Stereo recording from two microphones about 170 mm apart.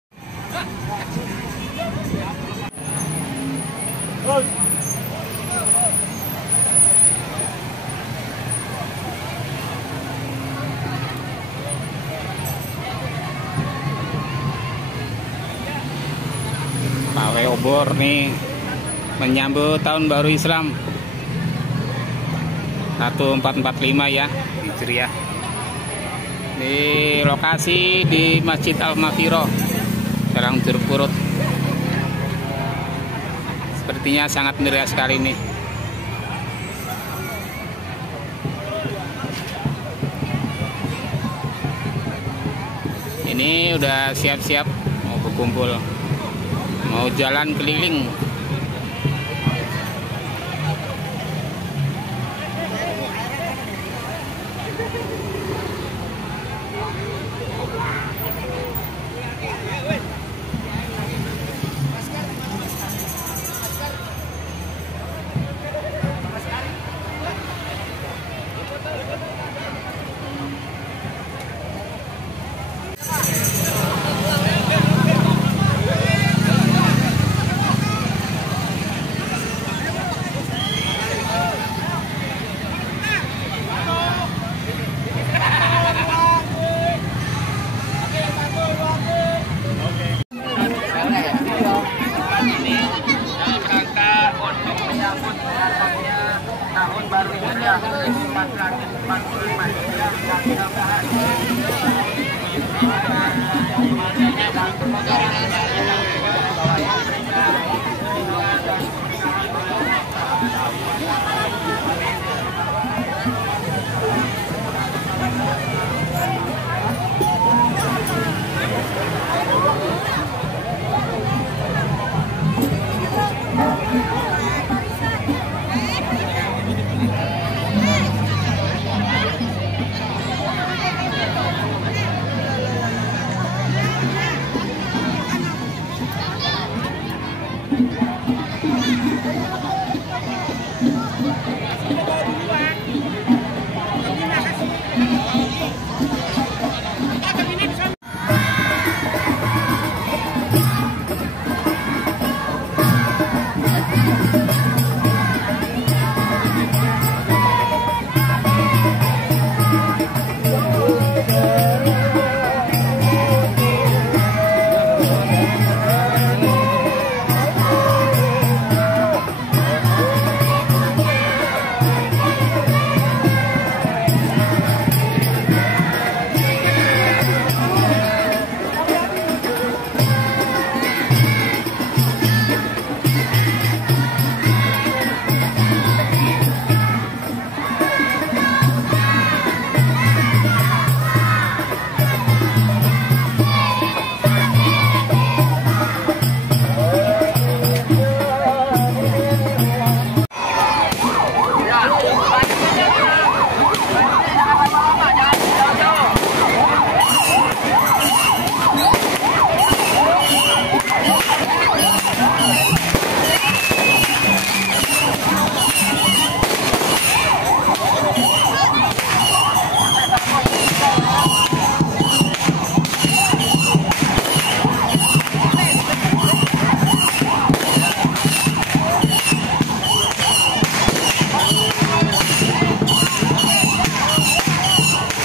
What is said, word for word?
Pawai obor nih menyambut tahun baru Islam seribu empat ratus empat puluh lima ya Hijriah, di lokasi di Masjid Al-Mafiroh Jalan Jurpurut. Sepertinya sangat meriah sekali nih. Ini udah siap-siap mau berkumpul, mau jalan keliling. Tahun baru Hijriah seribu empat ratus empat puluh lima Hijriah, mudah-mudahan dan semoga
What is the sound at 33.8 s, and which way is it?
Music, 30° left (ahead or behind).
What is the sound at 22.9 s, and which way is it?
Speech, 35° left (ahead or behind).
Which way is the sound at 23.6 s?
35° left (ahead or behind).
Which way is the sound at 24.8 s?
15° left (ahead or behind).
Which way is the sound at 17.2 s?
35° left (ahead or behind).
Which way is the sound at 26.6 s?
30° left (ahead or behind).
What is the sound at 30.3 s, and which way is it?
Speech, 30° left (ahead or behind).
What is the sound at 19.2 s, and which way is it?
Speech, 40° left (ahead or behind).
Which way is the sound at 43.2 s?
30° left (ahead or behind).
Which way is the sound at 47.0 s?
35° left (ahead or behind).